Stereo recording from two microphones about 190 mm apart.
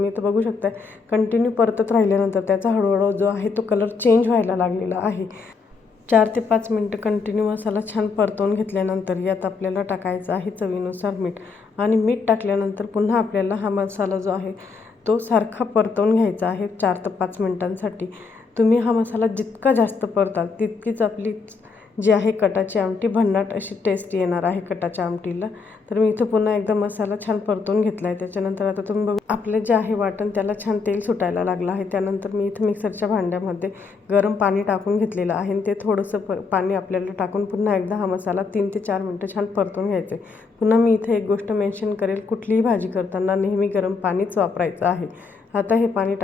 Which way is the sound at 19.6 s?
10° left (ahead or behind).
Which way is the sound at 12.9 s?
10° right (ahead or behind).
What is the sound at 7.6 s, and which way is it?
A woman's voice, 10° left (ahead or behind).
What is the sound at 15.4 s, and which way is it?
A woman's voice, 10° left (ahead or behind).